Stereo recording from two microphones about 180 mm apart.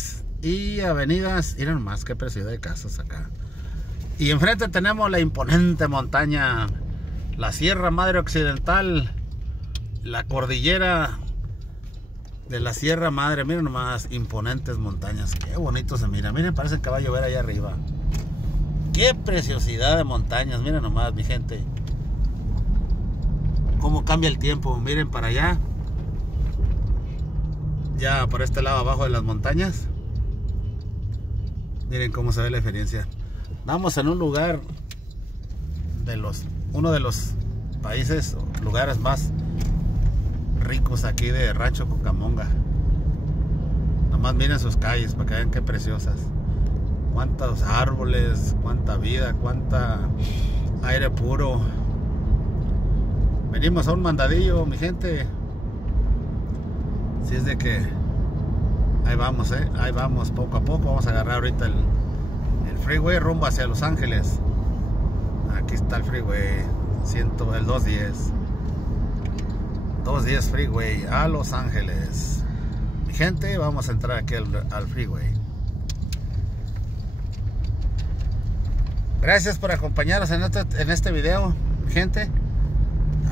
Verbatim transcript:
y avenidas. Miren más que preciosidad de casas acá. Y enfrente tenemos la imponente montaña, la Sierra Madre Occidental, la cordillera de la Sierra Madre. Miren nomás, imponentes montañas. Qué bonito se mira. Miren, parece que va a llover allá arriba. Qué preciosidad de montañas. Miren nomás, mi gente, cómo cambia el tiempo. Miren para allá, ya por este lado abajo de las montañas. Miren cómo se ve la diferencia. Vamos en un lugar de los, uno de los países, lugares más ricos aquí de Rancho Cucamonga. Nomás miren sus calles para que vean qué preciosas. Cuántos árboles, cuánta vida, cuánta aire puro. Venimos a un mandadillo, mi gente. Si es de que ahí vamos, eh, ahí vamos poco a poco. Vamos a agarrar ahorita el, el freeway rumbo hacia Los Ángeles. Aquí está el freeway, ciento, el doscientos diez. doscientos diez freeway a Los Ángeles. Mi gente, vamos a entrar aquí al, al freeway. Gracias por acompañarnos en este, en este video, mi gente.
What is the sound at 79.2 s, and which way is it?
Speech, 10° left (ahead or behind).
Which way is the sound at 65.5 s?
15° left (ahead or behind).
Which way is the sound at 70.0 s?
15° left (ahead or behind).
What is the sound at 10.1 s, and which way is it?
Speech, centre (ahead or behind).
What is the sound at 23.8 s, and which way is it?
Speech, 25° left (ahead or behind).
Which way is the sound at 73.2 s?
15° left (ahead or behind).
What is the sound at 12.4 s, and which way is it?
Speech, 10° left (ahead or behind).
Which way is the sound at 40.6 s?
20° left (ahead or behind).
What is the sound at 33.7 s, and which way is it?
Speech, 25° left (ahead or behind).